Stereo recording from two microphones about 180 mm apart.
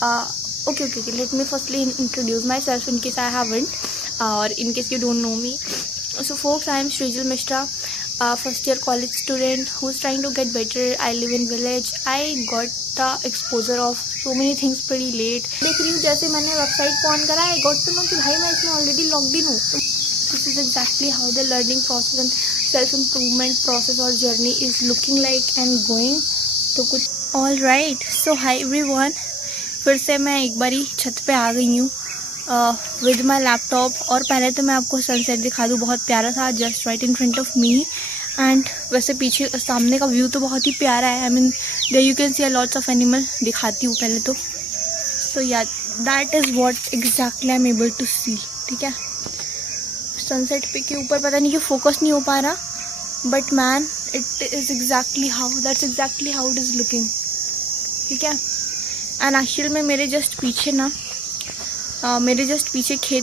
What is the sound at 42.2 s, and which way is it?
Cricket, 5° left (ahead or behind).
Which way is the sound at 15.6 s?
15° right (ahead or behind).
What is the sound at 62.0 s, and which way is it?
Cricket, centre (ahead or behind).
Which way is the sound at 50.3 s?
15° left (ahead or behind).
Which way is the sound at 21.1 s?
Centre (ahead or behind).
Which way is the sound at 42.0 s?
10° left (ahead or behind).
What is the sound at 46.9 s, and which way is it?
Speech, 10° left (ahead or behind).